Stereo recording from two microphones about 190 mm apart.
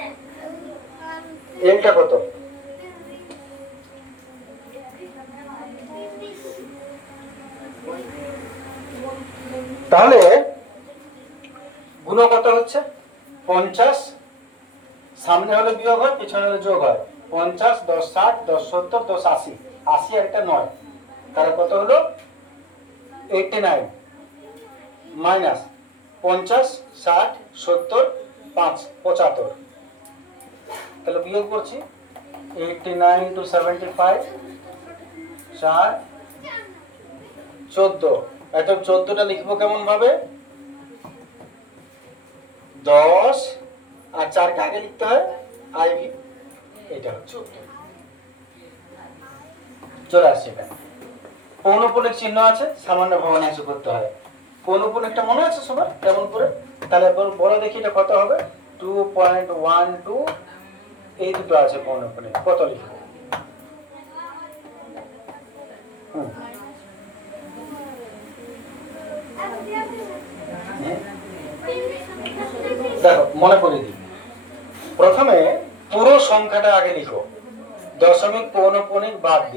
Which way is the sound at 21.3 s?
25° right (ahead or behind).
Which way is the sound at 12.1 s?
25° right (ahead or behind).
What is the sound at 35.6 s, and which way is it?
A man's voice, 25° right (ahead or behind).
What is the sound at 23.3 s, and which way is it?
A man's voice, 25° right (ahead or behind).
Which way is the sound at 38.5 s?
25° right (ahead or behind).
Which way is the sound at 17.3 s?
25° right (ahead or behind).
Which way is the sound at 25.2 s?
25° right (ahead or behind).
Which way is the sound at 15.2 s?
25° right (ahead or behind).